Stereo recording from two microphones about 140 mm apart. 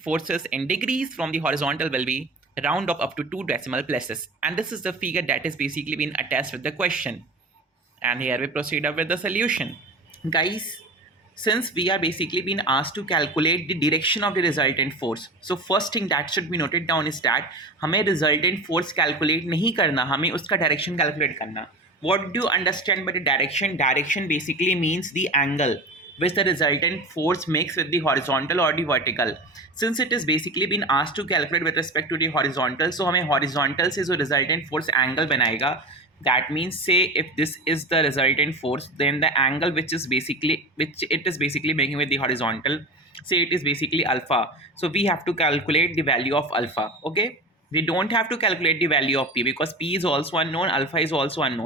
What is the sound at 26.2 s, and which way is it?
Speech, 40° left (ahead or behind).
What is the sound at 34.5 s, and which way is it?
Speech, 30° left (ahead or behind).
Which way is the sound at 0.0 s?
5° right (ahead or behind).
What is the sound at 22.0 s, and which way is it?
Speech, 35° left (ahead or behind).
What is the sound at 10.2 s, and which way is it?
Speech, 35° left (ahead or behind).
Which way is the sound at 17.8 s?
30° left (ahead or behind).